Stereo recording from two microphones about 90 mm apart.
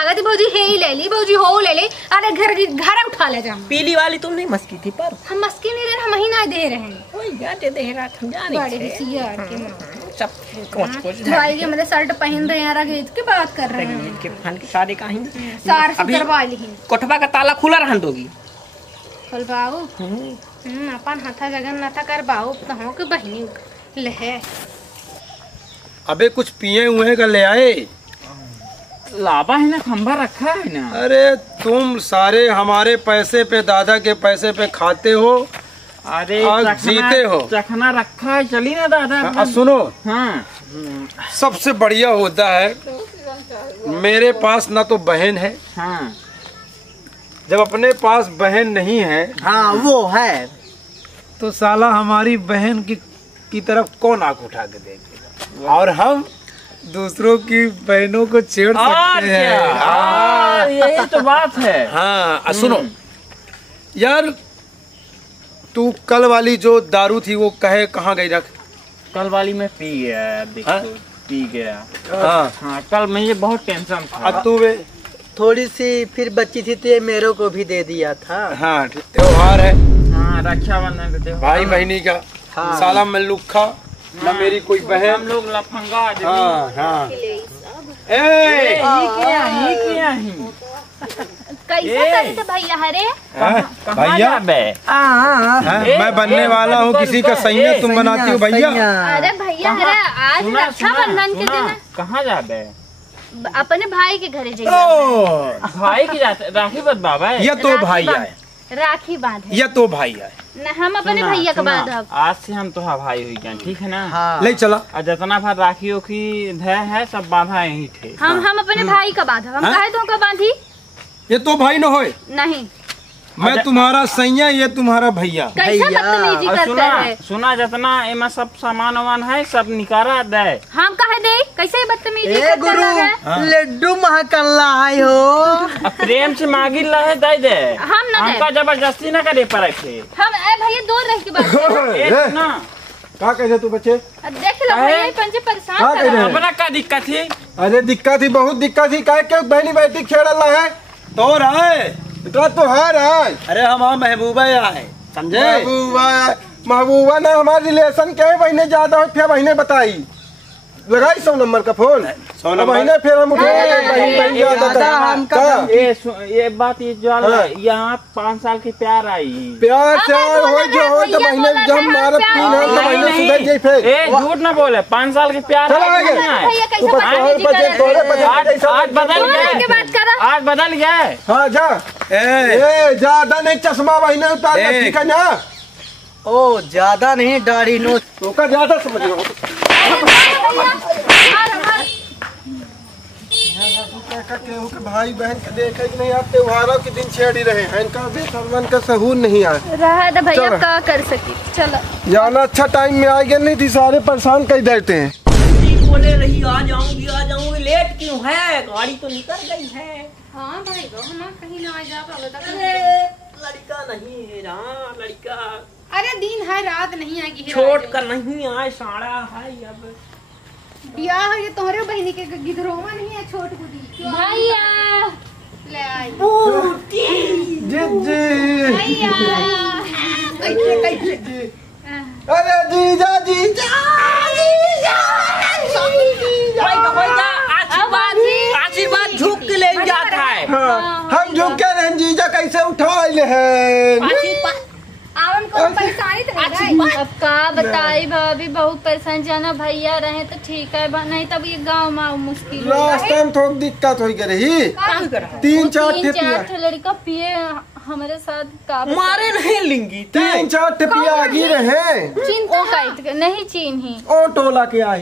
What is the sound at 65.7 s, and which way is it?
Speech, 5° right (ahead or behind).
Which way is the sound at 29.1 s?
Centre (ahead or behind).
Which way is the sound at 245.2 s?
15° right (ahead or behind).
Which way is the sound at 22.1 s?
15° right (ahead or behind).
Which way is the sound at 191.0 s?
Centre (ahead or behind).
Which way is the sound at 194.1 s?
Centre (ahead or behind).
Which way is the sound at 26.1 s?
5° right (ahead or behind).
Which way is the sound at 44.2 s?
10° right (ahead or behind).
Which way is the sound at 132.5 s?
10° right (ahead or behind).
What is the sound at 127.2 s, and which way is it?
Speech, centre (ahead or behind).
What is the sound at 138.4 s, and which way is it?
Speech, 5° left (ahead or behind).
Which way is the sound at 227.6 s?
15° right (ahead or behind).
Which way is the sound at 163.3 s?
10° right (ahead or behind).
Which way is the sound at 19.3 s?
15° right (ahead or behind).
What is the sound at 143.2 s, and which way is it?
Speech, 10° left (ahead or behind).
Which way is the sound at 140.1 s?
10° right (ahead or behind).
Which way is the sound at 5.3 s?
10° right (ahead or behind).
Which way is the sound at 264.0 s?
25° right (ahead or behind).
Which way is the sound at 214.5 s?
15° right (ahead or behind).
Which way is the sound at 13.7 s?
15° left (ahead or behind).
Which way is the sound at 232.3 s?
5° right (ahead or behind).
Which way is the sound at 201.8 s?
55° left (ahead or behind).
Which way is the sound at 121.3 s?
Centre (ahead or behind).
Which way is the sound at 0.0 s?
10° right (ahead or behind).